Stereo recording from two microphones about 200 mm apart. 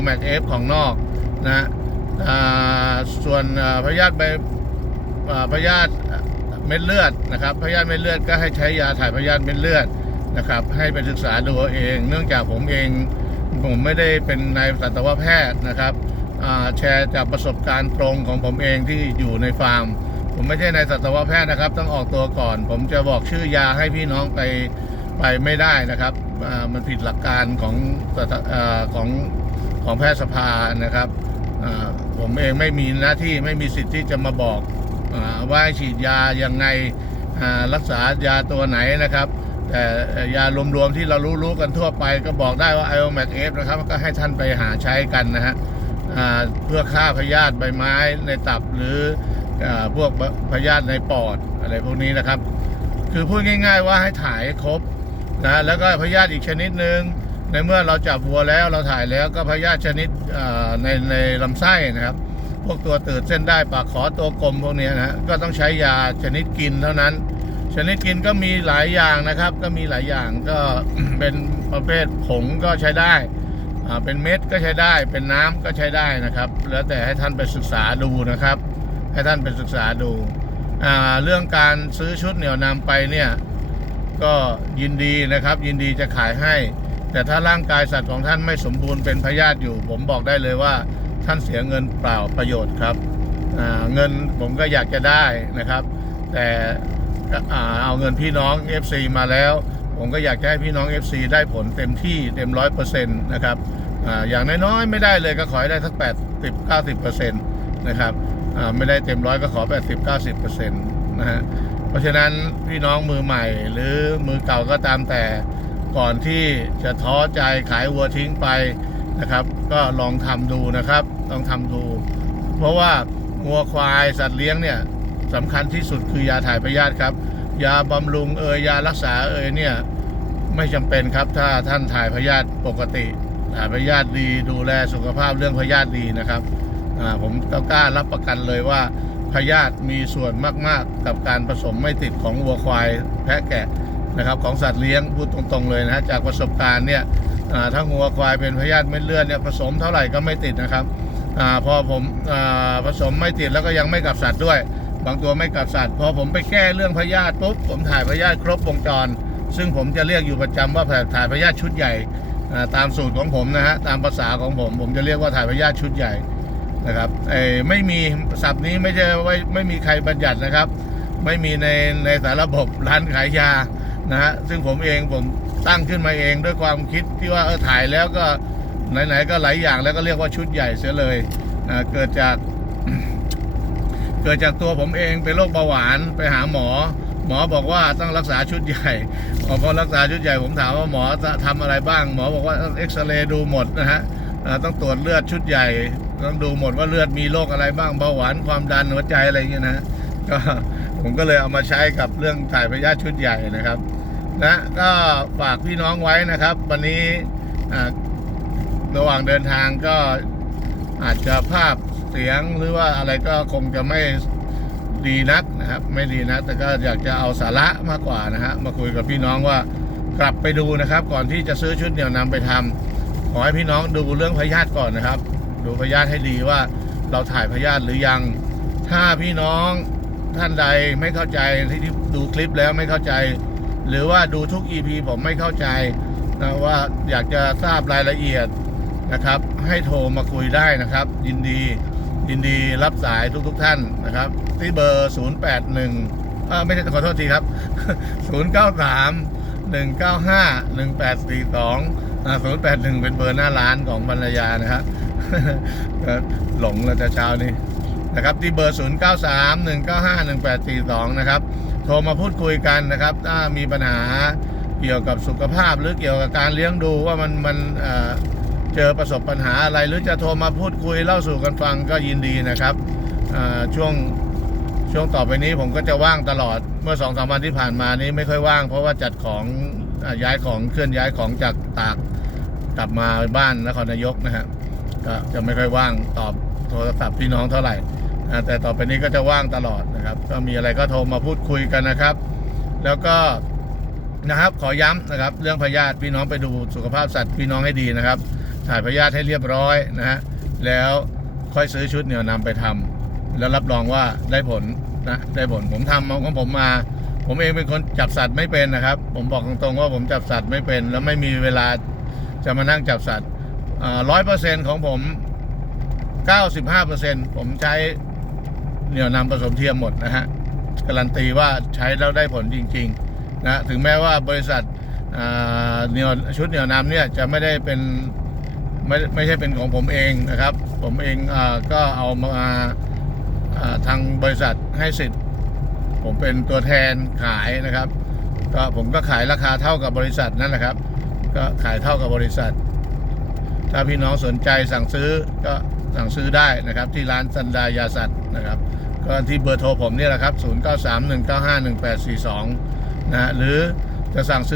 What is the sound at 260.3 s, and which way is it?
Speech, centre (ahead or behind).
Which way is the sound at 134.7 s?
Centre (ahead or behind).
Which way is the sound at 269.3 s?
Centre (ahead or behind).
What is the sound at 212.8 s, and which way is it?
Speech, centre (ahead or behind).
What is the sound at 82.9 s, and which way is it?
Speech, centre (ahead or behind).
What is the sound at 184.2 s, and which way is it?
Speech, 5° right (ahead or behind).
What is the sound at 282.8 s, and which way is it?
Speech, centre (ahead or behind).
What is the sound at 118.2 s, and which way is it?
Speech, centre (ahead or behind).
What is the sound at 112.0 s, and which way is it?
Speech, centre (ahead or behind).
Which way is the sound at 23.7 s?
Centre (ahead or behind).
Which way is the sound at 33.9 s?
Centre (ahead or behind).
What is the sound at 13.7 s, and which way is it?
Speech, 5° right (ahead or behind).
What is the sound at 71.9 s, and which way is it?
Speech, centre (ahead or behind).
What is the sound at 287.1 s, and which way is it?
Speech, centre (ahead or behind).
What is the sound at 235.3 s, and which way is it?
Speech, centre (ahead or behind).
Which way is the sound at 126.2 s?
Centre (ahead or behind).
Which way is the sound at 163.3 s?
Centre (ahead or behind).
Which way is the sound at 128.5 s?
Centre (ahead or behind).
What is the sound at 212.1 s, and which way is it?
Speech, 5° right (ahead or behind).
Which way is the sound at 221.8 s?
Centre (ahead or behind).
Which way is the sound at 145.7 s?
Centre (ahead or behind).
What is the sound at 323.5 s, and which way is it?
Speech, centre (ahead or behind).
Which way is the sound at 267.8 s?
Centre (ahead or behind).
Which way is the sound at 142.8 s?
Centre (ahead or behind).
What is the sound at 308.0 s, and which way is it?
Speech, centre (ahead or behind).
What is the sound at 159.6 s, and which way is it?
Speech, 5° right (ahead or behind).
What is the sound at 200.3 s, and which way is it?
Speech, 5° right (ahead or behind).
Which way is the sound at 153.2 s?
Centre (ahead or behind).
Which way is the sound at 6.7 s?
Centre (ahead or behind).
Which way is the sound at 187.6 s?
5° right (ahead or behind).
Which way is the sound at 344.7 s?
Centre (ahead or behind).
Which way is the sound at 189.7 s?
Centre (ahead or behind).